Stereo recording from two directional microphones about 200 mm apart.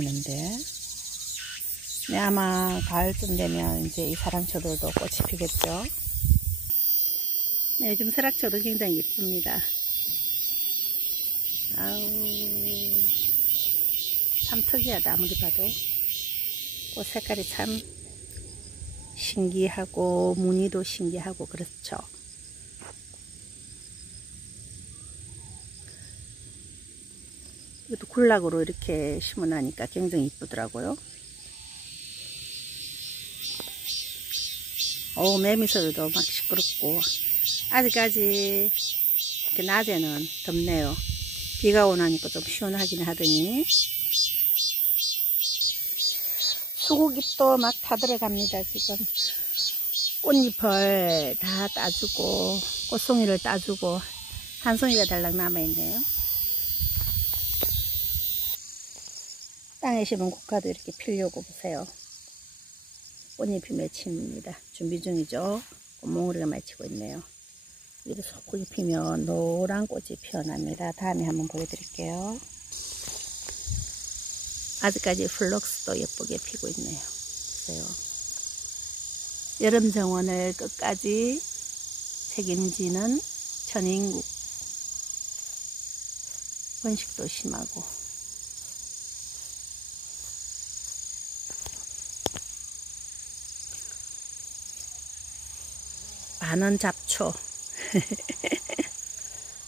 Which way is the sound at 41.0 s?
35° right (ahead or behind).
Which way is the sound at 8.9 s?
40° right (ahead or behind).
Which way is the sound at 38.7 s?
40° right (ahead or behind).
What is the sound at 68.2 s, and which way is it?
Speech, 10° left (ahead or behind).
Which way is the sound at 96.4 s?
Centre (ahead or behind).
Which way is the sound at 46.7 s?
5° right (ahead or behind).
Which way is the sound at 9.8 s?
40° right (ahead or behind).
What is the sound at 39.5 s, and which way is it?
Speech, 5° left (ahead or behind).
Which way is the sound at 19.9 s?
Centre (ahead or behind).